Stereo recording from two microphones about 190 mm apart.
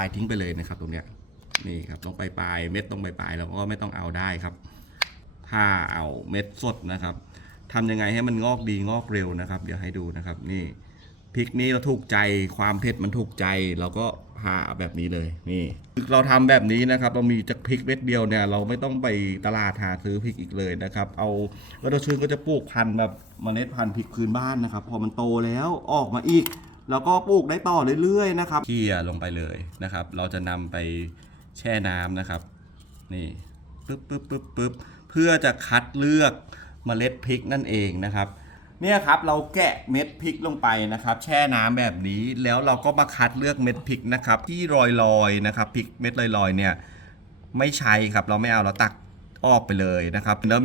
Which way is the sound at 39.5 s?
15° right (ahead or behind).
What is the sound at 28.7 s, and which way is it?
Speech, 65° right (ahead or behind).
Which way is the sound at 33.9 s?
65° right (ahead or behind).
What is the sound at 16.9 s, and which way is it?
Speech, 65° right (ahead or behind).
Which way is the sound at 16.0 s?
60° right (ahead or behind).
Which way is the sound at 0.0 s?
65° right (ahead or behind).